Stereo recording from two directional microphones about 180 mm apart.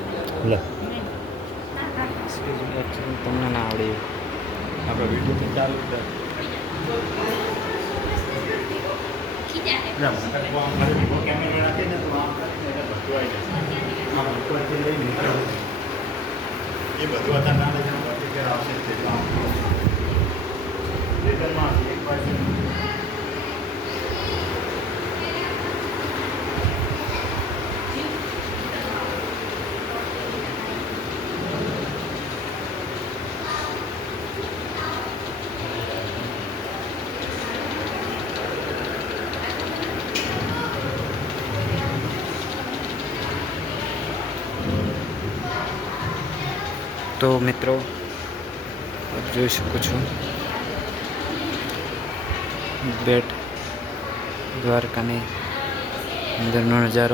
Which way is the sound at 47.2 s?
10° right (ahead or behind).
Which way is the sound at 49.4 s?
20° right (ahead or behind).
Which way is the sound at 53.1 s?
35° right (ahead or behind).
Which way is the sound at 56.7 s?
20° right (ahead or behind).